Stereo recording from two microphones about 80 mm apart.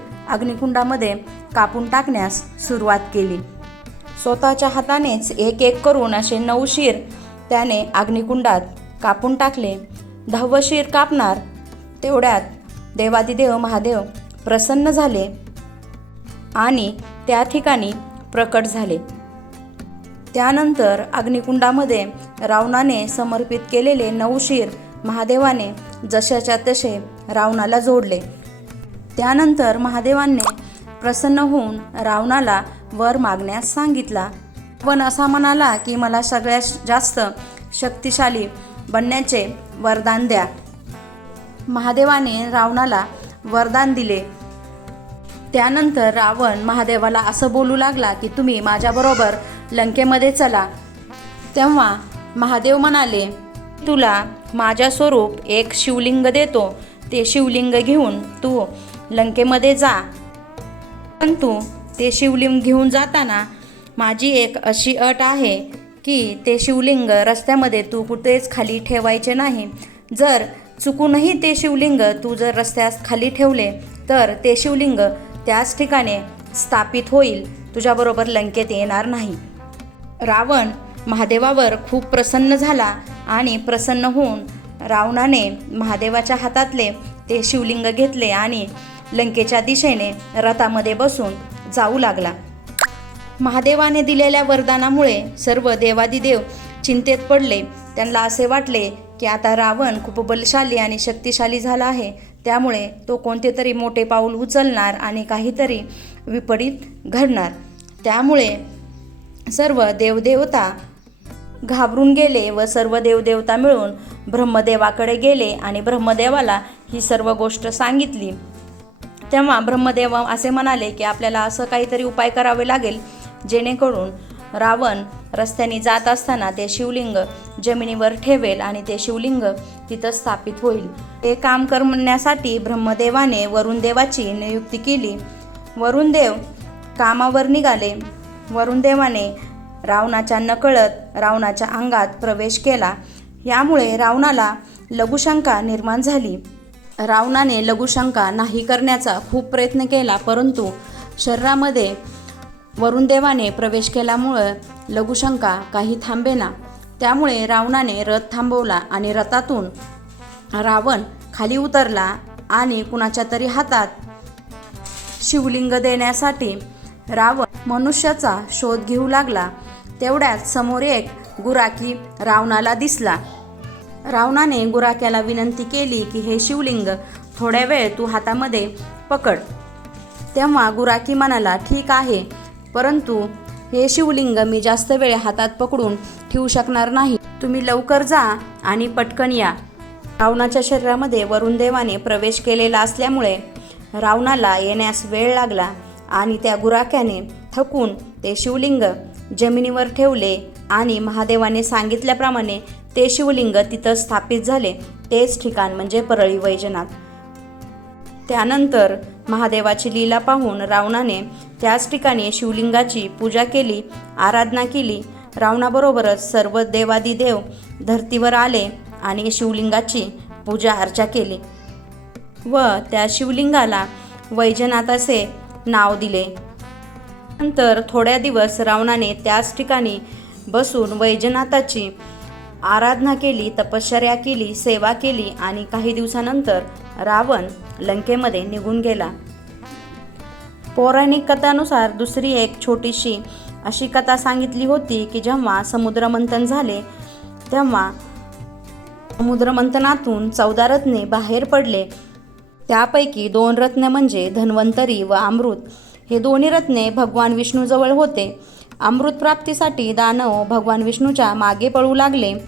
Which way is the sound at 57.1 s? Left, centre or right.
Right.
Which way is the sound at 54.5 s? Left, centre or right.
Centre.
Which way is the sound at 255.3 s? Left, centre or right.
Right.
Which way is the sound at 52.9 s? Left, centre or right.
Right.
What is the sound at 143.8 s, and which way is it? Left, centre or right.
A woman's voice, right.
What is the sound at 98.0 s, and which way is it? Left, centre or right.
A woman's voice, right.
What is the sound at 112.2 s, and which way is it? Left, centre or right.
A woman's voice, right.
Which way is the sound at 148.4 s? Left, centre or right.
Right.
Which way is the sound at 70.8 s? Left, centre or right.
Right.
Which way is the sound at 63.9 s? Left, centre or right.
Right.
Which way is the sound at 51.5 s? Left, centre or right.
Right.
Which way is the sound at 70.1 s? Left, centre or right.
Right.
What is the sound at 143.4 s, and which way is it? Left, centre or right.
A woman's voice, right.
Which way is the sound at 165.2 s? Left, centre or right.
Right.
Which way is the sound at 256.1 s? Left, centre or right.
Right.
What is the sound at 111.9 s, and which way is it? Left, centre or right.
A woman's voice, right.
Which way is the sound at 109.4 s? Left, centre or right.
Right.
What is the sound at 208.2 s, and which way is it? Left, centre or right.
A woman's voice, right.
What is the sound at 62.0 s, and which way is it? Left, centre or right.
A woman's voice, right.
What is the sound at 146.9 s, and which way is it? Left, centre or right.
A woman's voice, right.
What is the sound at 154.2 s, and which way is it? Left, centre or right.
A woman's voice, right.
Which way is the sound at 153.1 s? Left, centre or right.
Right.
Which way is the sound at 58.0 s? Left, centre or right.
Centre.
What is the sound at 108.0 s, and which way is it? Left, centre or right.
A woman's voice, right.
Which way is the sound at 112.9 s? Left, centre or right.
Right.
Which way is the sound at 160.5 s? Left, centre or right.
Right.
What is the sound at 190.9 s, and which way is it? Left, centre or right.
A woman's voice, right.